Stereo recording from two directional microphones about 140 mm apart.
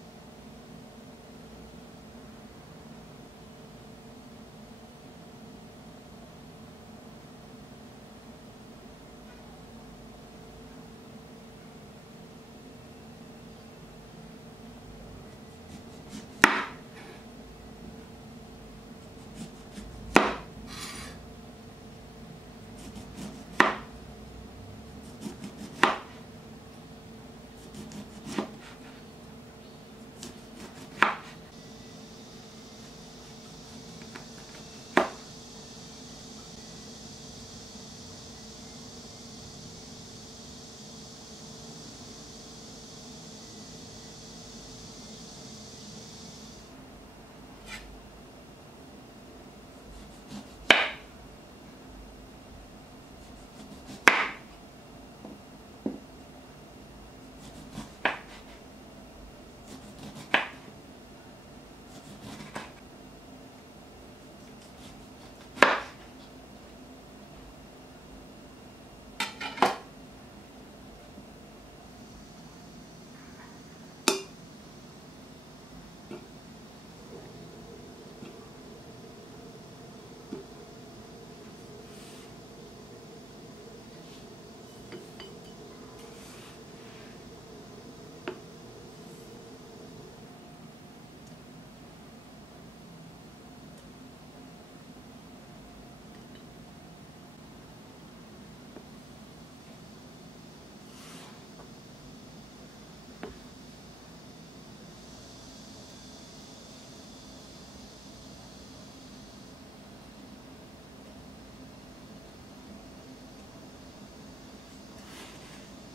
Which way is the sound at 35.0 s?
Centre (ahead or behind).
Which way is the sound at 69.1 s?
Centre (ahead or behind).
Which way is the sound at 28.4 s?
Centre (ahead or behind).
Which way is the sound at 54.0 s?
Centre (ahead or behind).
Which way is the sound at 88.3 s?
Centre (ahead or behind).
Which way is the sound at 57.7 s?
Centre (ahead or behind).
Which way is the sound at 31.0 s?
Centre (ahead or behind).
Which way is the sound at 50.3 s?
Centre (ahead or behind).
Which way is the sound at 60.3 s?
Centre (ahead or behind).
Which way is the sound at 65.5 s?
Centre (ahead or behind).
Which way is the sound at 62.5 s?
Centre (ahead or behind).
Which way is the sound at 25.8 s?
Centre (ahead or behind).